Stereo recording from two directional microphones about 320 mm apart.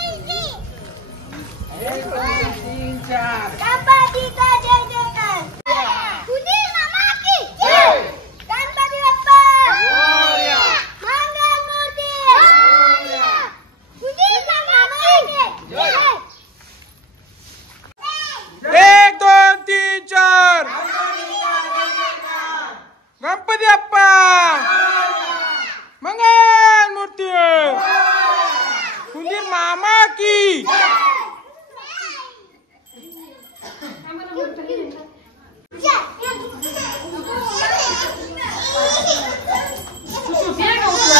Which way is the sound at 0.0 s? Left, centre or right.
Centre.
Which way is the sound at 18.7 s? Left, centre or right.
Centre.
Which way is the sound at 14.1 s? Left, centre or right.
Centre.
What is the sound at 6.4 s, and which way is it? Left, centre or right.
Children playing, centre.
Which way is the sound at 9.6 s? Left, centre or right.
Centre.